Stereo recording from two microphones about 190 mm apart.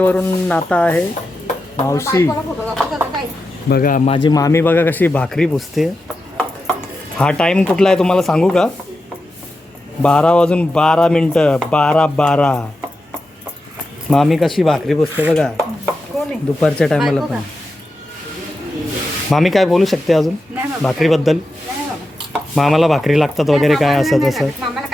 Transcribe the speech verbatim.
वरून आता आहे मावशी बघा, माझी मामी बघा कशी भाकरी पुसते. हा टाइम कुठला आहे तुम्हाला सांगू का? बारा वाजून बारा मिनटं बारा बारा मामी कशी भाकरी पुसते बघा दुपारच्या टायमाला पण. मामी काय बोलू शकते अजून भाकरीबद्दल? मामाला भाकरी लागतात वगैरे काय असं तसं?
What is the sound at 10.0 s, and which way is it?
Speech, 5° left (ahead or behind).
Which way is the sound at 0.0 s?
10° left (ahead or behind).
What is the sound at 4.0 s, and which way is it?
Speech, 25° left (ahead or behind).